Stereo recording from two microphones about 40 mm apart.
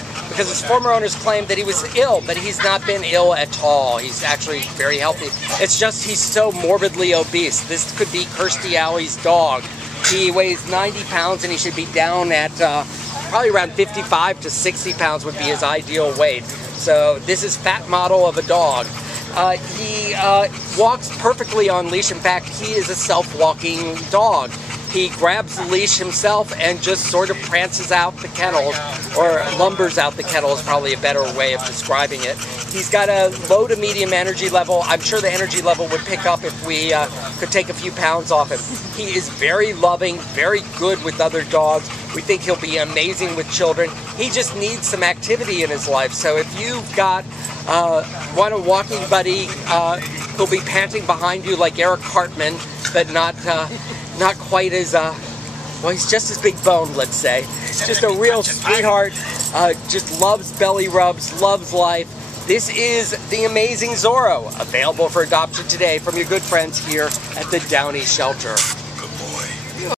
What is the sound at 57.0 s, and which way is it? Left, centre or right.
Speech, left.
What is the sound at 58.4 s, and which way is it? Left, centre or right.
Speech, centre.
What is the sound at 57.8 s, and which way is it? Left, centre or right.
Speech, left.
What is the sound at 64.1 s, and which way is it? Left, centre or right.
Speech, left.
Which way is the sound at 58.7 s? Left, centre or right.
Left.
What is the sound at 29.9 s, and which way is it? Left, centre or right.
Speech, centre.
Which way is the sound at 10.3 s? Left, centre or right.
Right.